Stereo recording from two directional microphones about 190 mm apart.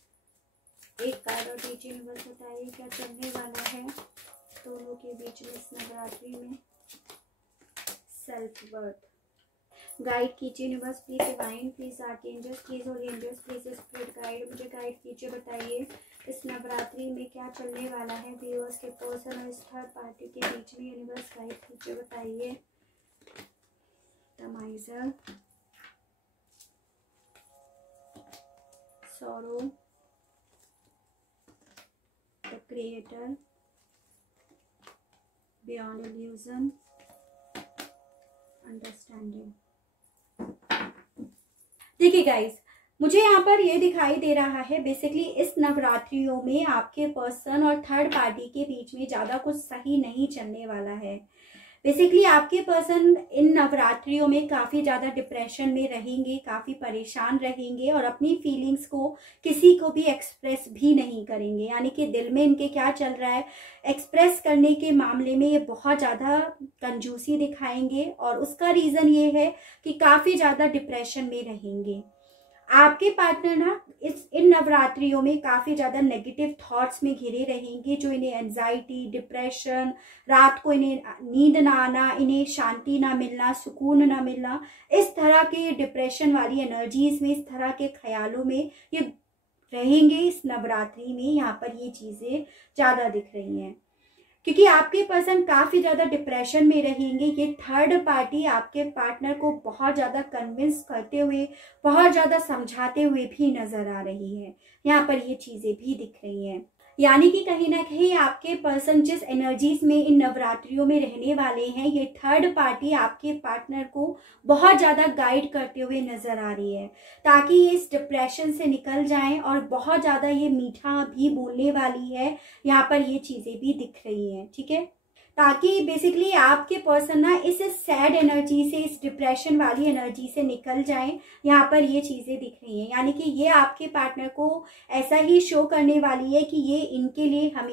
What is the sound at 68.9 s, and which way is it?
A woman's voice, 45° right (ahead or behind).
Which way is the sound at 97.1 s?
40° right (ahead or behind).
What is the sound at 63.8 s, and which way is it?
A woman's voice, 45° right (ahead or behind).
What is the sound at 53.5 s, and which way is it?
A woman's voice, 40° right (ahead or behind).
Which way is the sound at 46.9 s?
45° right (ahead or behind).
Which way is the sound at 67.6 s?
45° right (ahead or behind).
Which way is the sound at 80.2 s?
45° right (ahead or behind).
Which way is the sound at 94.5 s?
40° right (ahead or behind).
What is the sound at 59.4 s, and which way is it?
A woman's voice, 45° right (ahead or behind).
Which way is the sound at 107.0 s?
45° right (ahead or behind).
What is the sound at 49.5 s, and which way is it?
A woman's voice, 40° right (ahead or behind).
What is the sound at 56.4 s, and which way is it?
A woman's voice, 45° right (ahead or behind).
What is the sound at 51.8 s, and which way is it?
A woman's voice, 45° right (ahead or behind).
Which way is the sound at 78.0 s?
40° right (ahead or behind).